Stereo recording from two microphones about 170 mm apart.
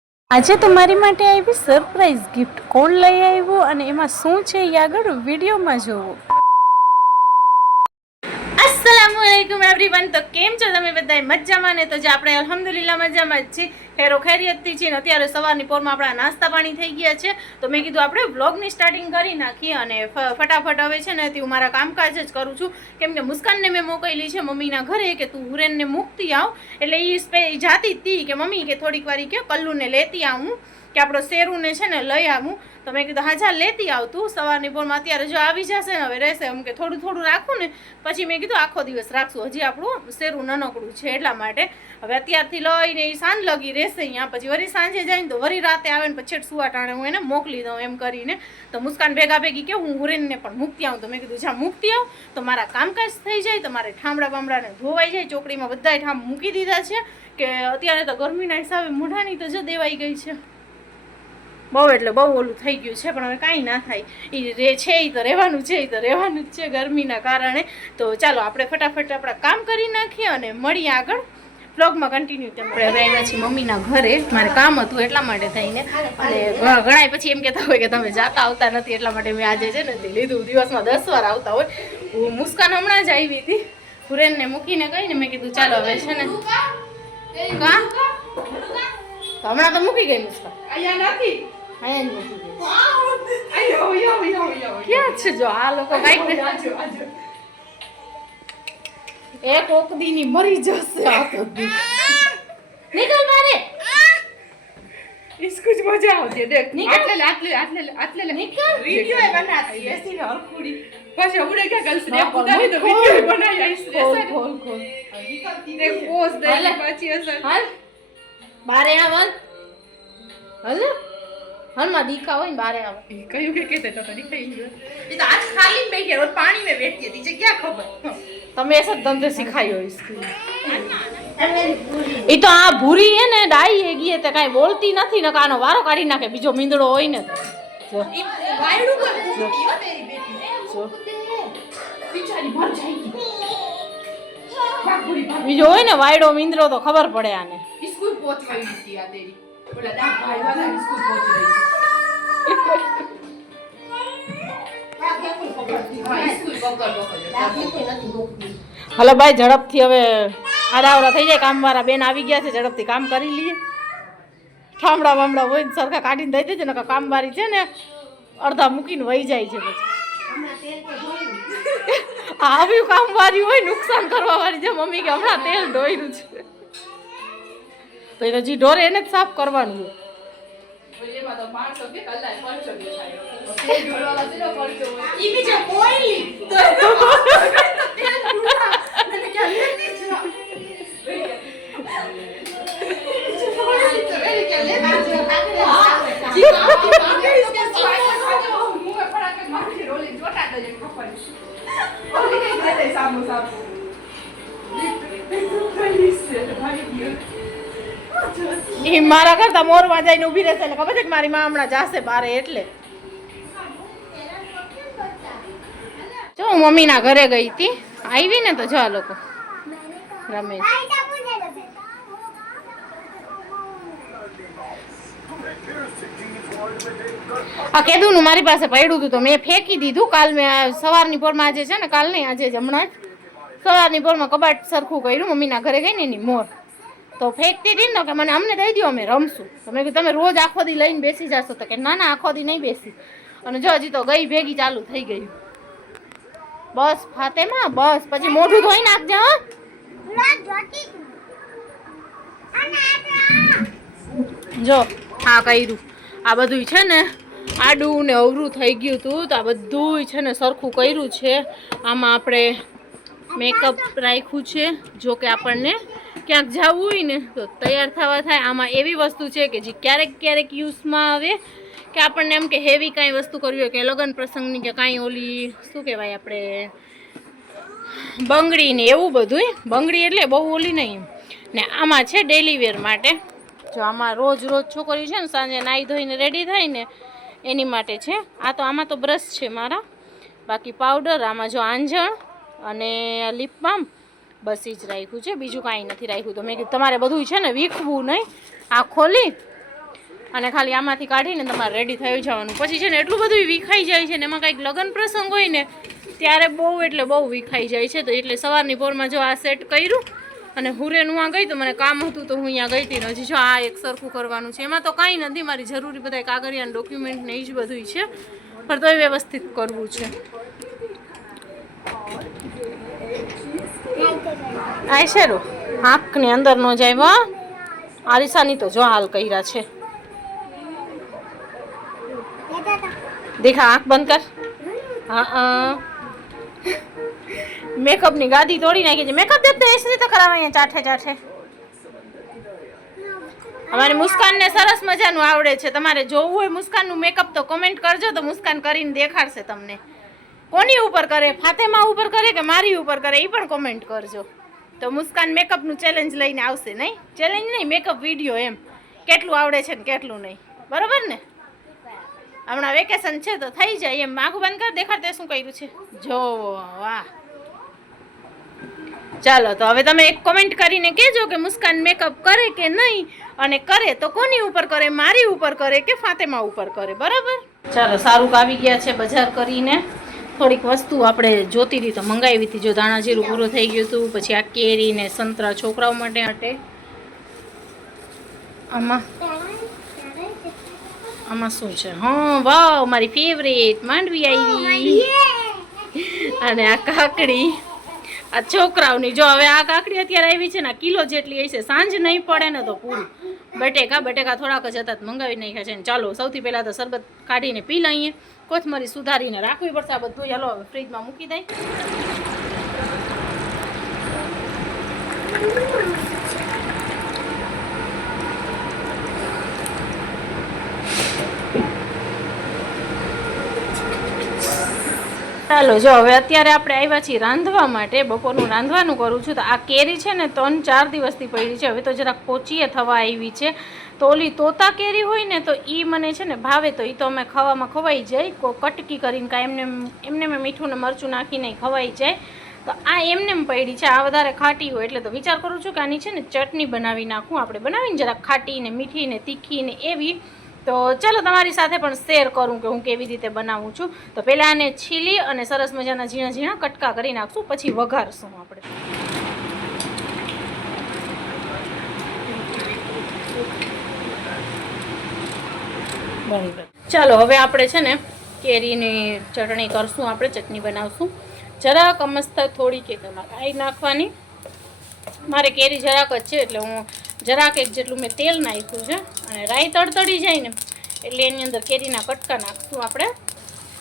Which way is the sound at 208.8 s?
5° right (ahead or behind).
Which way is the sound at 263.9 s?
10° right (ahead or behind).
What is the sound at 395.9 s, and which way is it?
A woman's voice, 5° right (ahead or behind).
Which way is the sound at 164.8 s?
Centre (ahead or behind).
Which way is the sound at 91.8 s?
15° left (ahead or behind).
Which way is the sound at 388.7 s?
15° right (ahead or behind).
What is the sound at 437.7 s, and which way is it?
A woman's voice, centre (ahead or behind).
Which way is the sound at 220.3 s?
5° left (ahead or behind).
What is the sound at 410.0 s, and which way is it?
Speech, 15° left (ahead or behind).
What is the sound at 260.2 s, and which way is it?
A woman's voice, 5° right (ahead or behind).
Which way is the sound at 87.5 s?
10° left (ahead or behind).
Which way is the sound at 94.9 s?
5° left (ahead or behind).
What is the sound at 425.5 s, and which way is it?
A woman's voice, centre (ahead or behind).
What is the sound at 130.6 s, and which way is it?
A child's voice, 55° left (ahead or behind).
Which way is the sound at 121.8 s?
25° right (ahead or behind).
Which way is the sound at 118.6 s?
40° right (ahead or behind).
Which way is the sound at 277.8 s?
Centre (ahead or behind).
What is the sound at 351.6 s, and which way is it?
A woman's voice, 10° left (ahead or behind).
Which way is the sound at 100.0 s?
40° right (ahead or behind).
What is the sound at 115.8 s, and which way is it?
A woman's voice, 45° left (ahead or behind).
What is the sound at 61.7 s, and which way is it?
A woman's voice, 15° left (ahead or behind).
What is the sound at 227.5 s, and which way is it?
A woman's voice, 10° left (ahead or behind).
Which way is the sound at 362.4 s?
5° left (ahead or behind).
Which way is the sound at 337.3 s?
5° left (ahead or behind).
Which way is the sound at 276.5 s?
5° right (ahead or behind).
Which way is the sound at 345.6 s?
Centre (ahead or behind).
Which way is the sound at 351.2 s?
25° left (ahead or behind).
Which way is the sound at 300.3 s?
5° left (ahead or behind).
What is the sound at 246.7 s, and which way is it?
A woman's voice, 5° left (ahead or behind).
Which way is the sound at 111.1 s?
55° left (ahead or behind).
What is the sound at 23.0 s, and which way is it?
A woman's voice, 10° left (ahead or behind).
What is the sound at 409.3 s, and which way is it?
A woman's voice, 45° left (ahead or behind).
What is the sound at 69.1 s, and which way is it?
A woman's voice, 5° left (ahead or behind).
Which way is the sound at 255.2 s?
10° left (ahead or behind).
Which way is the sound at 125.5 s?
10° right (ahead or behind).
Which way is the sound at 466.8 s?
5° right (ahead or behind).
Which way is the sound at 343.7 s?
10° left (ahead or behind).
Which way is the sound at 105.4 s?
50° left (ahead or behind).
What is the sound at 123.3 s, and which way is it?
A woman's voice, 55° left (ahead or behind).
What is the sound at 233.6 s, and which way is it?
A woman's voice, 10° left (ahead or behind).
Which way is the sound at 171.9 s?
Centre (ahead or behind).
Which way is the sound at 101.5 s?
5° right (ahead or behind).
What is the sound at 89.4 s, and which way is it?
A woman's voice, 15° left (ahead or behind).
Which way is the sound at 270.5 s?
45° right (ahead or behind).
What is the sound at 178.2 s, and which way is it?
A woman's voice, centre (ahead or behind).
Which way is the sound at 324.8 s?
10° left (ahead or behind).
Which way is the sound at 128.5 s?
10° right (ahead or behind).